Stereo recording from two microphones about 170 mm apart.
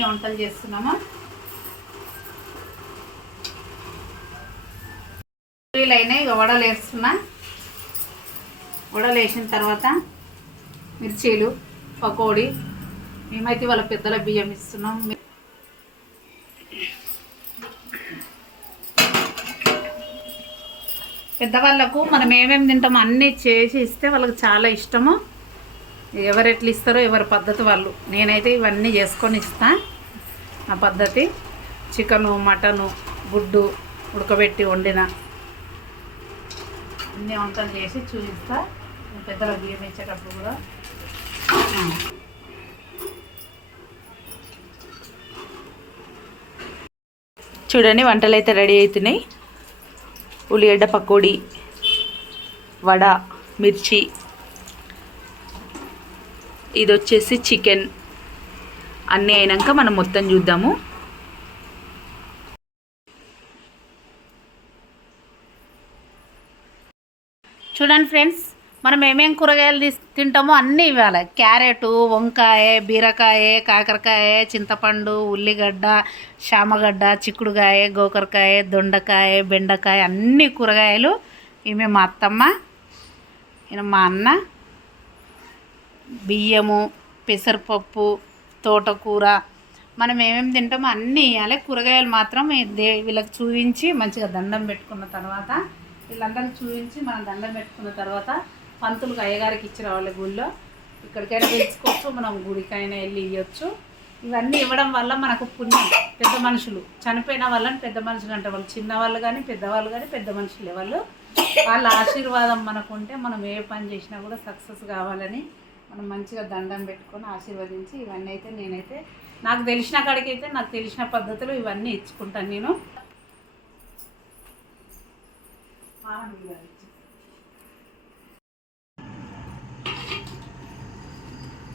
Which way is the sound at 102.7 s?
Centre (ahead or behind).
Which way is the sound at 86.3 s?
45° right (ahead or behind).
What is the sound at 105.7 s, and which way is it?
Cough, 75° right (ahead or behind).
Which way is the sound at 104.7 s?
Centre (ahead or behind).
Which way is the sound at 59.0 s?
Centre (ahead or behind).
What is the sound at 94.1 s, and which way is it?
Speech, 20° right (ahead or behind).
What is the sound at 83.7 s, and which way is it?
A woman's voice, 35° right (ahead or behind).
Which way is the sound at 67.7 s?
30° right (ahead or behind).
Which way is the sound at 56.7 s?
5° left (ahead or behind).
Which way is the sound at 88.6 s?
30° right (ahead or behind).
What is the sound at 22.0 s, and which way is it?
A woman's voice, 75° right (ahead or behind).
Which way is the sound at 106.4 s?
Centre (ahead or behind).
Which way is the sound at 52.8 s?
15° right (ahead or behind).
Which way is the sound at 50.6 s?
5° right (ahead or behind).